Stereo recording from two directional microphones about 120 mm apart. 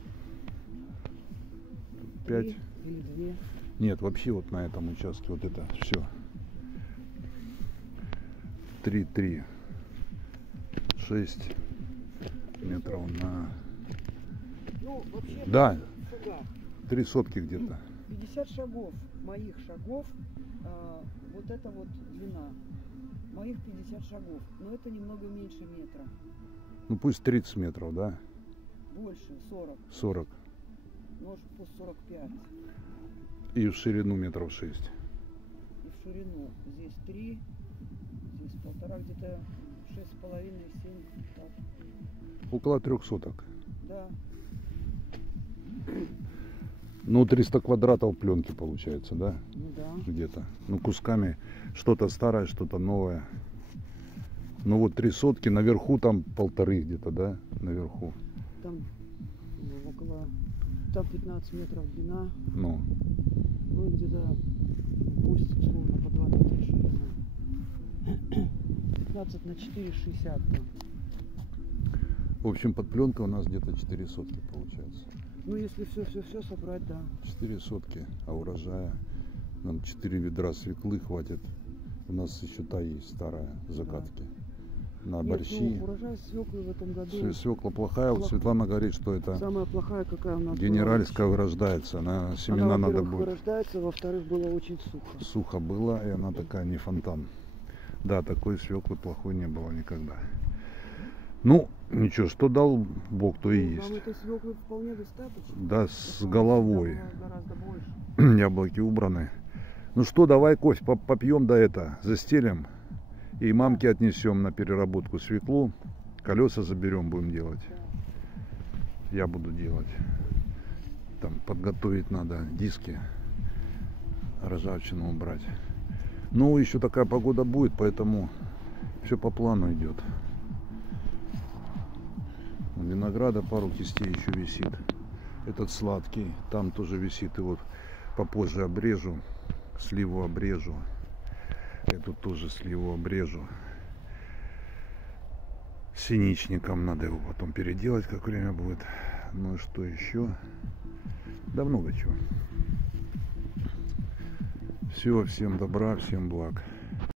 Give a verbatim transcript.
пять. Или две. Нет, вообще вот на этом участке вот это все. три, три, шесть метров на... Ну, вообще, да, три сотки где-то. пятьдесят шагов, моих шагов, а, вот это вот длина. Моих пятьдесят шагов, но это немного меньше метра. Ну пусть тридцать метров, да? Больше, сорок. сорок. Может, пусть сорок пять. И в ширину метров шесть. И в ширину. Здесь три, здесь полтора, где-то шесть с половиной, семь. Так. Около трех соток. Да. Ну, триста квадратов пленки получается, да? Ну да. Где-то. Ну, кусками. Что-то старое, что-то новое. Ну, вот три сотки. Наверху там полторы где-то, да? Наверху. Там ну, около... Там пятнадцать метров длина. Ну. Ну, где-то пусть, условно, по два метра ширина. пятнадцать на четыре, шестьдесят. В общем, под пленкой у нас где-то четыре сотки получается. Ну, если все-все-все собрать, да. четыре сотки, а урожая нам четыре ведра свеклы хватит. У нас еще та есть старая, закатки. Да. На Нет, борщи. Ну, урожай свеклы в этом году. Свекла плохая. Вот Светлана говорит, что это самая плохая, какая у нас генеральская была. Вырождается. Она семена она, надо будет. Вырождается, во-вторых, было очень сухо. Сухо было, и она такая не фонтан. Да, такой свеклы плохой не было никогда. Ну, ничего, что дал Бог, то и есть. Нам этой свеклы вполне достаточно. Да, с головой. Яблоки убраны. Ну что, давай, Кость, попьем до это, застелим. И мамке отнесем на переработку свеклу. Колеса заберем, будем делать. Я буду делать. Там подготовить надо диски. Ржавчину убрать. Ну, еще такая погода будет, поэтому все по плану идет. Винограда пару кистей еще висит. Этот сладкий, там тоже висит. И вот попозже обрежу, сливу обрежу. Эту тоже сливу обрежу. Синичником надо его потом переделать, как время будет. Ну и что еще? Да много чего. Все, всем добра, всем благ.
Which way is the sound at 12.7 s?
30° left (ahead or behind).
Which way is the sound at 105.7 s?
30° left (ahead or behind).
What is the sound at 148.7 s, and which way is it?
Speech, 25° left (ahead or behind).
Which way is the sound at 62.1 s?
40° left (ahead or behind).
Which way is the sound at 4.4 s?
25° left (ahead or behind).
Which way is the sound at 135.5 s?
45° left (ahead or behind).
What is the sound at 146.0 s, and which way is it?
Speech, 20° left (ahead or behind).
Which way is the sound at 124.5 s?
45° left (ahead or behind).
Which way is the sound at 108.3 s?
20° left (ahead or behind).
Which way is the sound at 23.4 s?
55° left (ahead or behind).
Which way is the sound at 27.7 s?
25° left (ahead or behind).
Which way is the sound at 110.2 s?
15° left (ahead or behind).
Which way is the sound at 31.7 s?
60° left (ahead or behind).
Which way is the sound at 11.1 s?
30° left (ahead or behind).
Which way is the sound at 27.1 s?
45° left (ahead or behind).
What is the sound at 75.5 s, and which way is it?
Speech, 15° left (ahead or behind).